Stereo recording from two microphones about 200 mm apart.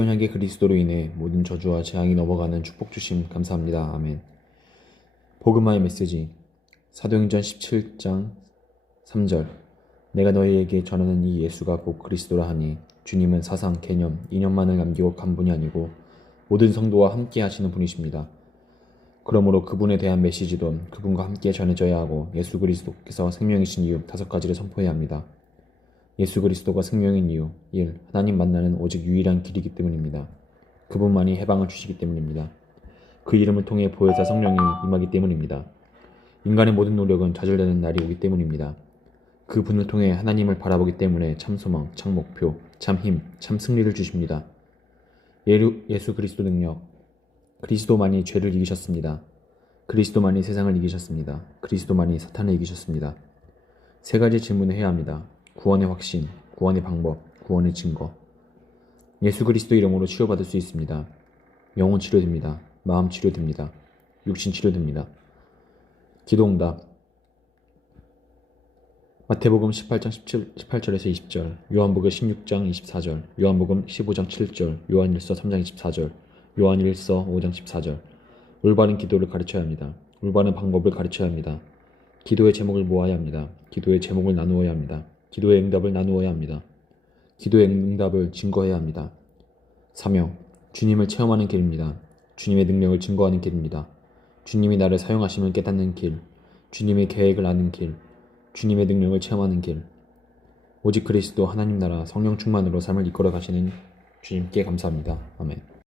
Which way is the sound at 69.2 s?
25° left (ahead or behind).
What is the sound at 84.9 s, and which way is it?
Speech, 20° left (ahead or behind).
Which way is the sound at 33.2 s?
20° left (ahead or behind).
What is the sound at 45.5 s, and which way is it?
Speech, 20° left (ahead or behind).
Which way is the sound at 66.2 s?
20° left (ahead or behind).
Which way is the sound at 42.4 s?
20° left (ahead or behind).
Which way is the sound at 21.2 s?
20° left (ahead or behind).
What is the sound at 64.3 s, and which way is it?
Speech, 20° left (ahead or behind).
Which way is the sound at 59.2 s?
20° left (ahead or behind).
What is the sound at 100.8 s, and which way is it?
Speech, 25° left (ahead or behind).